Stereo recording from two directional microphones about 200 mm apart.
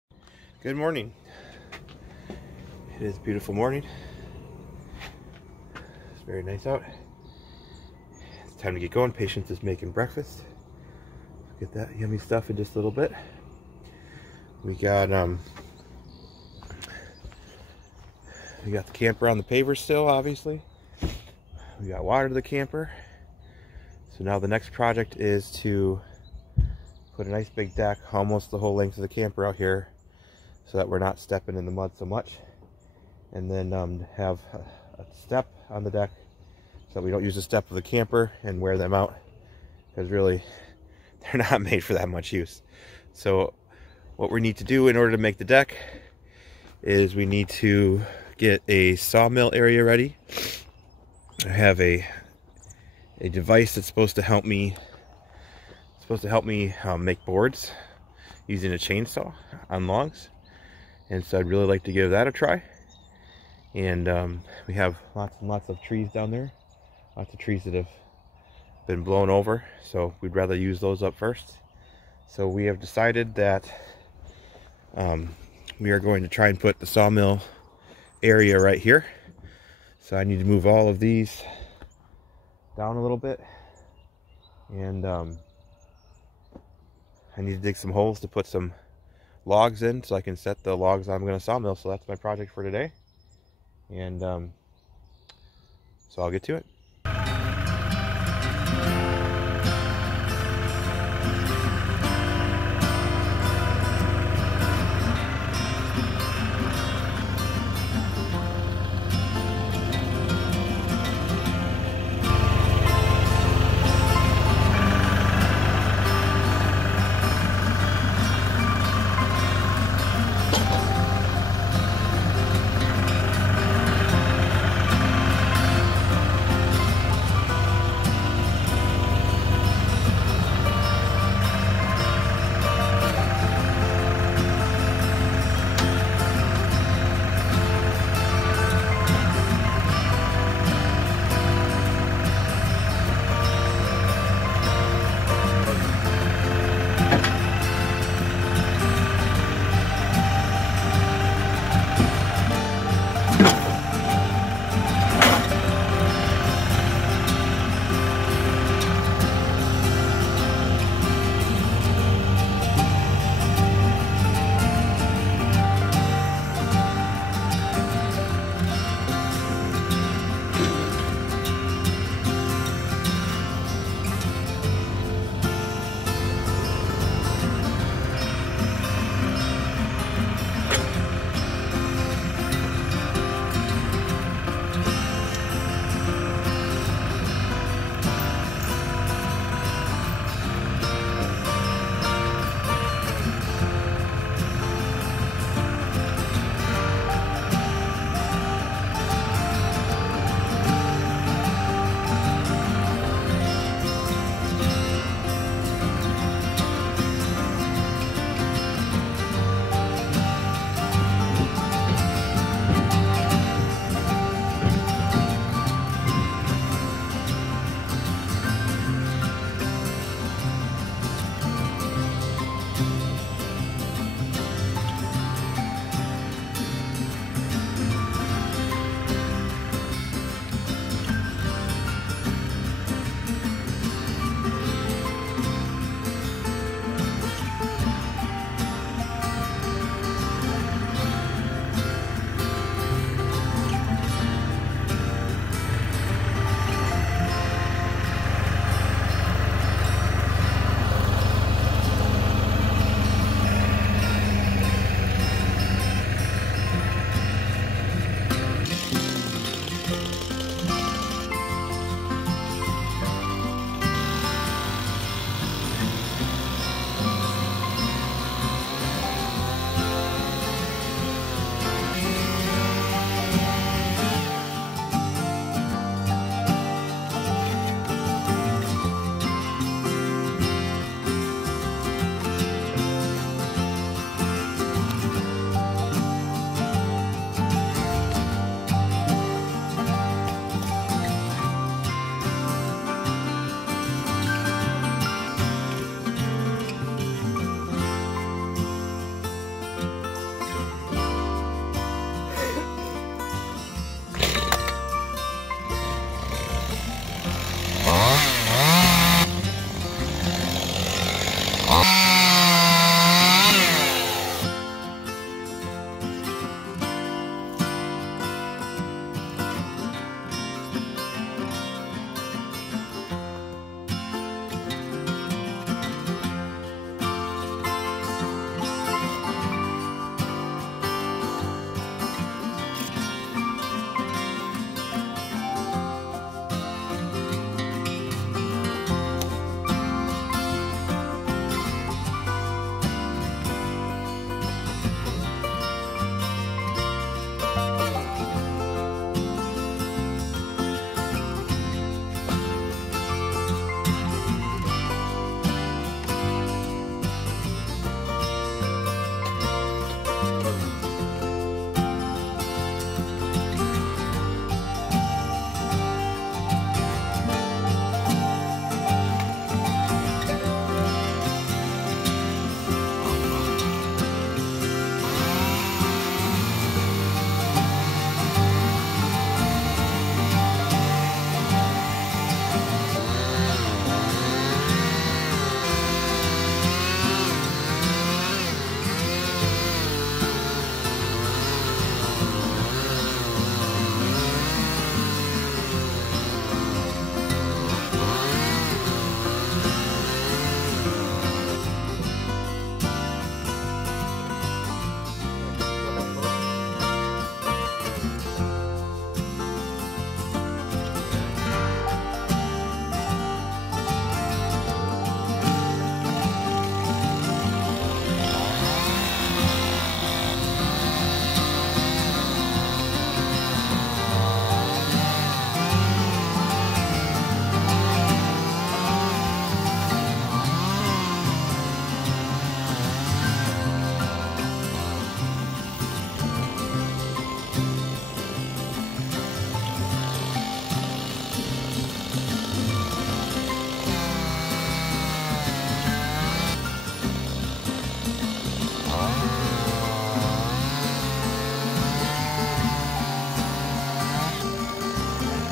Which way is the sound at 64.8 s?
5° left (ahead or behind).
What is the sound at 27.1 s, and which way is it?
Speech, 15° left (ahead or behind).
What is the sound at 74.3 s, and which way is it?
Speech, 35° left (ahead or behind).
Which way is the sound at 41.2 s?
5° right (ahead or behind).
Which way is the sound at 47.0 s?
35° left (ahead or behind).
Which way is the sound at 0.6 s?
Centre (ahead or behind).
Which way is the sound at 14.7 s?
25° right (ahead or behind).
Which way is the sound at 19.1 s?
35° left (ahead or behind).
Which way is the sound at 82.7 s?
15° left (ahead or behind).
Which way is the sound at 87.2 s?
15° left (ahead or behind).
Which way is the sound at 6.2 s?
10° right (ahead or behind).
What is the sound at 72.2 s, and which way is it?
Speech, 15° right (ahead or behind).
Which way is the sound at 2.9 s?
Centre (ahead or behind).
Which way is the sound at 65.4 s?
35° left (ahead or behind).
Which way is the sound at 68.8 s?
5° right (ahead or behind).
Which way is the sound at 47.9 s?
50° left (ahead or behind).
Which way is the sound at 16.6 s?
15° right (ahead or behind).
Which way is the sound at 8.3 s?
5° right (ahead or behind).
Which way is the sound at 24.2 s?
5° left (ahead or behind).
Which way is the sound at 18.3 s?
10° right (ahead or behind).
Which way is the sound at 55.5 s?
5° right (ahead or behind).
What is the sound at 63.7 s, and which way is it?
Speech, 10° right (ahead or behind).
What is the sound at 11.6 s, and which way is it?
Speech, 10° right (ahead or behind).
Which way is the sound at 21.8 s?
5° left (ahead or behind).